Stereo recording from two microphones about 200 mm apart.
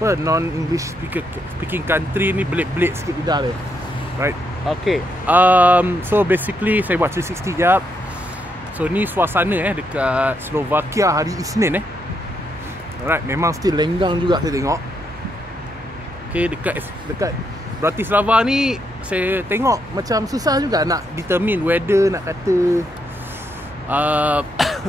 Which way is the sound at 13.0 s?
10° right (ahead or behind).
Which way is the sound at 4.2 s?
15° right (ahead or behind).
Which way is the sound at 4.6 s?
Centre (ahead or behind).